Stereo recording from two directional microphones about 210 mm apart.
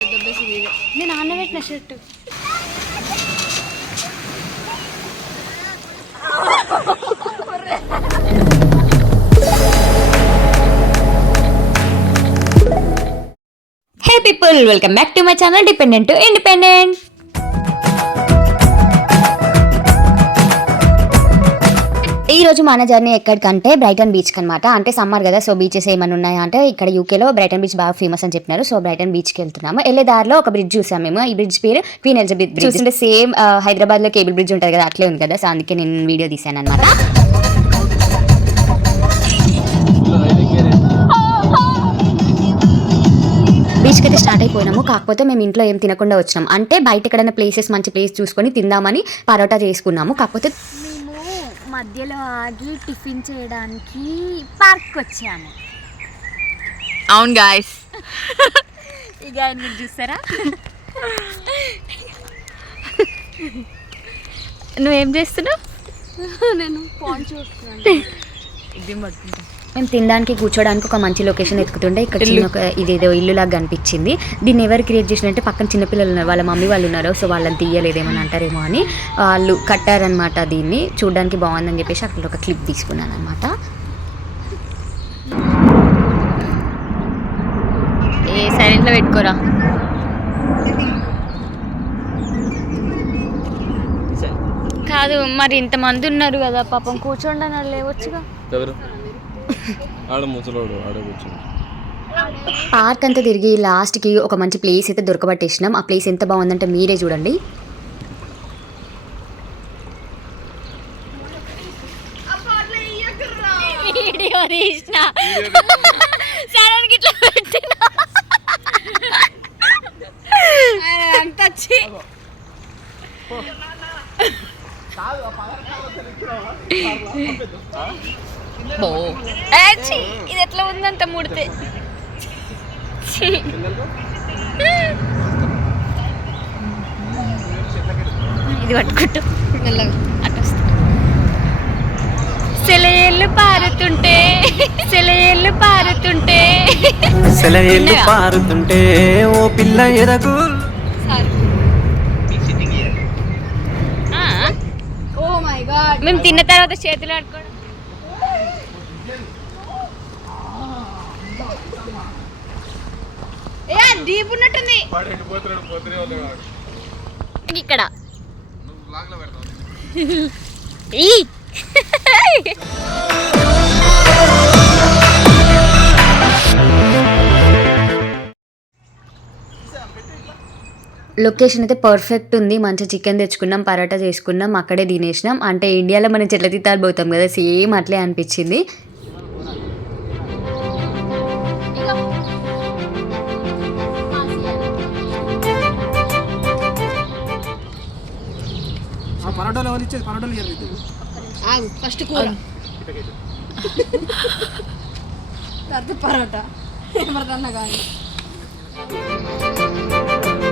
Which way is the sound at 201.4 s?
40° right (ahead or behind).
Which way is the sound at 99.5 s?
15° right (ahead or behind).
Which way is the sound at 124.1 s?
30° right (ahead or behind).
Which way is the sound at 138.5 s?
5° left (ahead or behind).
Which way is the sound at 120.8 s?
45° left (ahead or behind).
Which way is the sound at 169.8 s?
40° right (ahead or behind).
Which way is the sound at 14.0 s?
35° right (ahead or behind).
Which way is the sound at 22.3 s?
30° right (ahead or behind).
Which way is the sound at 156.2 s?
Centre (ahead or behind).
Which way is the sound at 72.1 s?
10° left (ahead or behind).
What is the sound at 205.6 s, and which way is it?
A woman's voice, 35° right (ahead or behind).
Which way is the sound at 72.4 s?
10° right (ahead or behind).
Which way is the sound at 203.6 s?
5° left (ahead or behind).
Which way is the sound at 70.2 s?
10° right (ahead or behind).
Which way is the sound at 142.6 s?
5° left (ahead or behind).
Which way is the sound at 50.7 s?
15° left (ahead or behind).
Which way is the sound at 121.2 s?
35° left (ahead or behind).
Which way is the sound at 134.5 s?
5° right (ahead or behind).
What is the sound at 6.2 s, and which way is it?
Goose, 10° right (ahead or behind).